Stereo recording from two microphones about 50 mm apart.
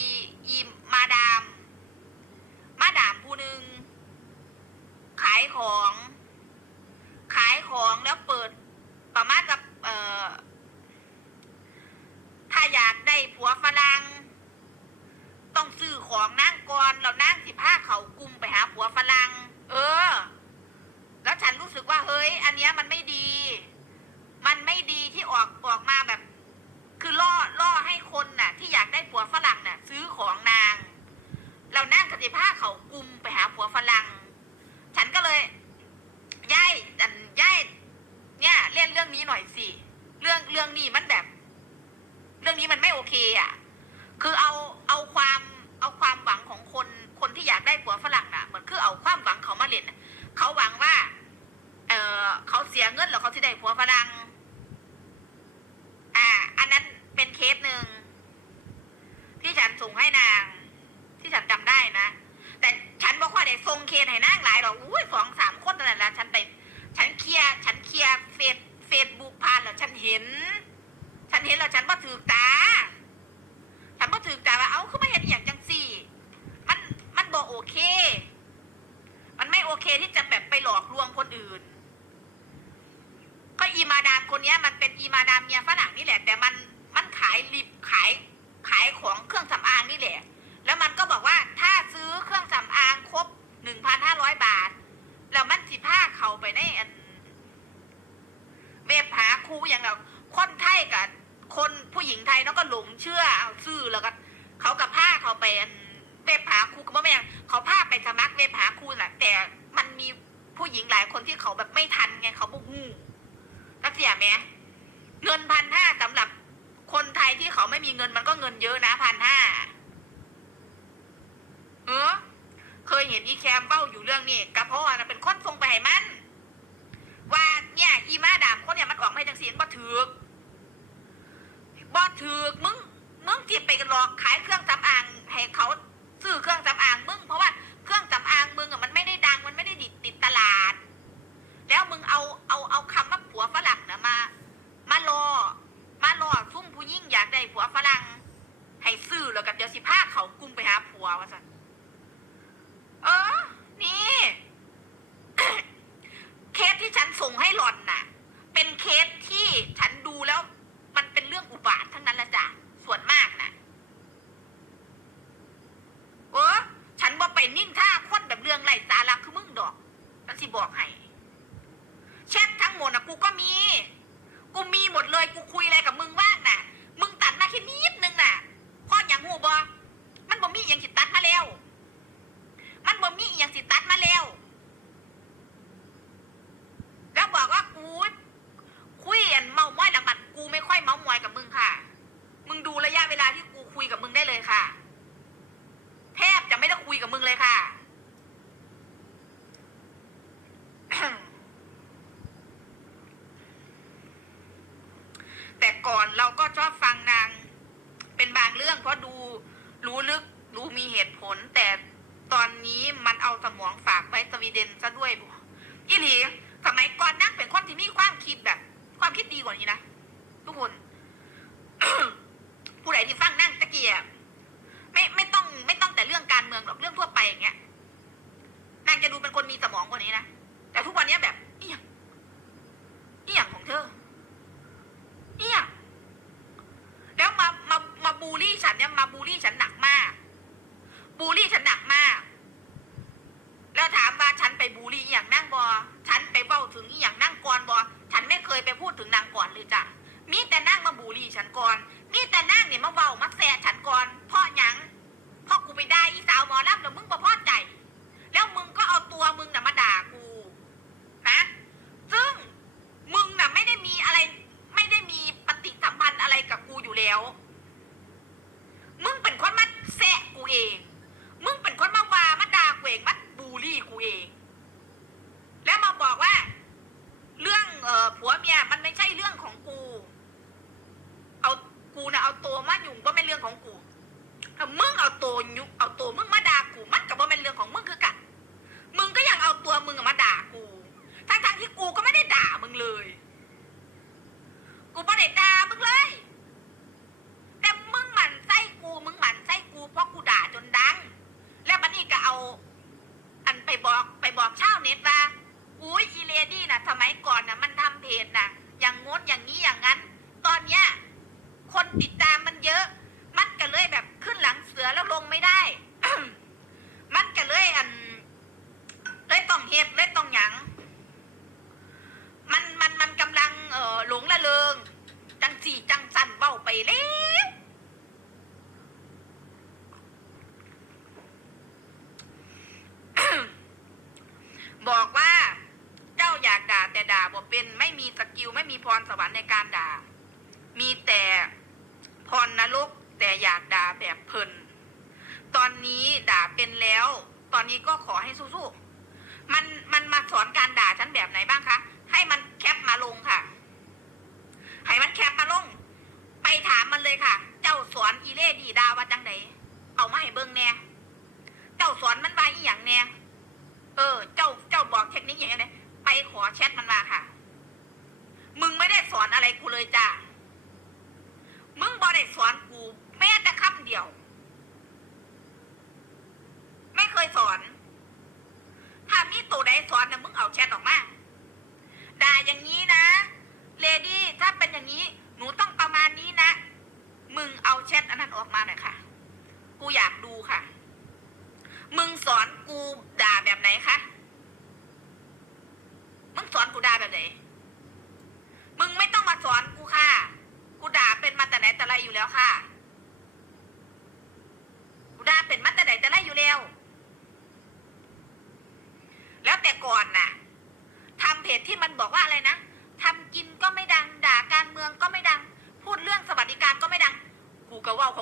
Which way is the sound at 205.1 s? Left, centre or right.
Right.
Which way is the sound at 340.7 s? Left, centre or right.
Right.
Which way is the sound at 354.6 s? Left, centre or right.
Right.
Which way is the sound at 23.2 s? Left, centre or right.
Right.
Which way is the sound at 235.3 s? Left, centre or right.
Right.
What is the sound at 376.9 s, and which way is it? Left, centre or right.
Telephone, right.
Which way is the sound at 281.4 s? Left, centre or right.
Right.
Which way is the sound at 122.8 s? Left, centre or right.
Right.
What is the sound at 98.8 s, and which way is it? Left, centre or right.
A woman's voice, right.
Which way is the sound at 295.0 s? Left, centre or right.
Right.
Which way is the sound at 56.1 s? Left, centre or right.
Right.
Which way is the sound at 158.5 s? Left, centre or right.
Right.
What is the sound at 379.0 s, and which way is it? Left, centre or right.
Telephone, right.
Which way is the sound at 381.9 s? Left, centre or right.
Right.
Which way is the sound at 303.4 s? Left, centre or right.
Right.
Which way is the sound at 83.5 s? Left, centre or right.
Right.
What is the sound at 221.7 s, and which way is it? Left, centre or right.
Throat clearing, right.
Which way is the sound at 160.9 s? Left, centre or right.
Right.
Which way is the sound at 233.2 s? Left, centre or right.
Right.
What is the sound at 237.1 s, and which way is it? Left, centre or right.
Music, right.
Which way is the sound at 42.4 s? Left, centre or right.
Right.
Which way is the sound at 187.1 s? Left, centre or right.
Right.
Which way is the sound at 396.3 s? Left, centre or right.
Right.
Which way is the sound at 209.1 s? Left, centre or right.
Right.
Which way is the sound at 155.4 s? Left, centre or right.
Right.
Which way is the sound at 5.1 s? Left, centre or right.
Right.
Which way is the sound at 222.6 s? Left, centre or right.
Right.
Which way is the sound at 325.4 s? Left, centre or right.
Right.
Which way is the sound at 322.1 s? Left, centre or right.
Right.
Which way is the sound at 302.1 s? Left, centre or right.
Right.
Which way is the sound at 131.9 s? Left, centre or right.
Right.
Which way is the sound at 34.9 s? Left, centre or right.
Right.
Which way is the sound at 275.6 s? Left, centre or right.
Right.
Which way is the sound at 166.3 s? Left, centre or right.
Right.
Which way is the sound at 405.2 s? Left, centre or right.
Right.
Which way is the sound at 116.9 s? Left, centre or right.
Right.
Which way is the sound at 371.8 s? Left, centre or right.
Right.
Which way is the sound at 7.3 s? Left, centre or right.
Right.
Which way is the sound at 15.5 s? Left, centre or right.
Right.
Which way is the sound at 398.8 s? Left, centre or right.
Right.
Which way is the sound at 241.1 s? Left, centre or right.
Right.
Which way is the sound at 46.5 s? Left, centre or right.
Right.